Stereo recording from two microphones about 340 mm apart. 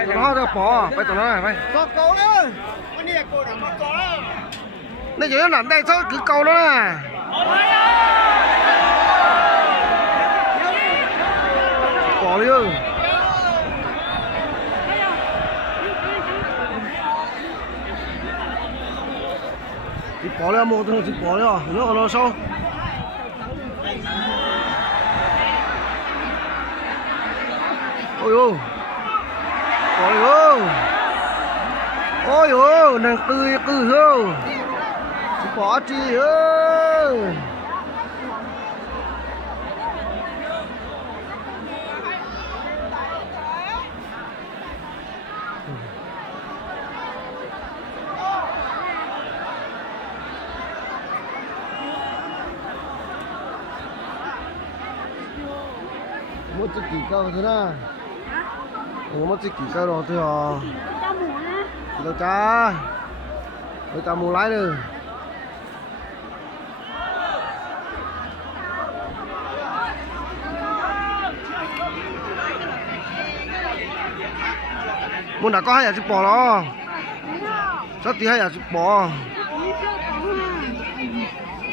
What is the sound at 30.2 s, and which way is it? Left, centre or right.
Speech, centre.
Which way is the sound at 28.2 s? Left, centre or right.
Centre.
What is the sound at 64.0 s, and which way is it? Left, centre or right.
Speech, centre.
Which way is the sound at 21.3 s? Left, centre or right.
Centre.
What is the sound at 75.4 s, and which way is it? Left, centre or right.
Speech, centre.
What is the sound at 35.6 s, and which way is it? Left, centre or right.
Speech, centre.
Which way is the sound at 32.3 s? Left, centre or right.
Centre.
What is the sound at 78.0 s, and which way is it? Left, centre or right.
Speech, centre.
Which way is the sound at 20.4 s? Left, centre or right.
Centre.